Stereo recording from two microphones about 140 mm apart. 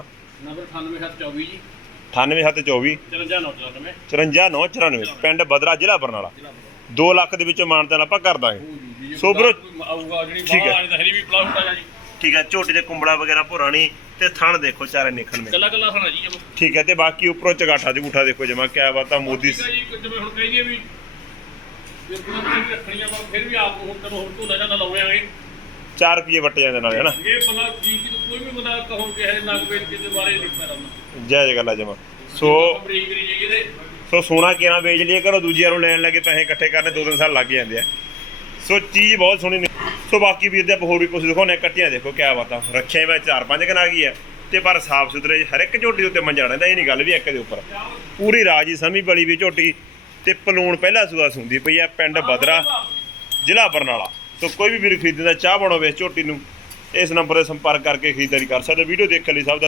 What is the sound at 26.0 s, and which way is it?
A man's voice, 15° right (ahead or behind).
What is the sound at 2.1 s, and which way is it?
A man's voice, 10° right (ahead or behind).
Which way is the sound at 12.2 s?
10° left (ahead or behind).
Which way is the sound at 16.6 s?
15° right (ahead or behind).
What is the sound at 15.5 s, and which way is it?
A man's voice, 90° right.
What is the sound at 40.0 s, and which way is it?
A man's voice, 5° right (ahead or behind).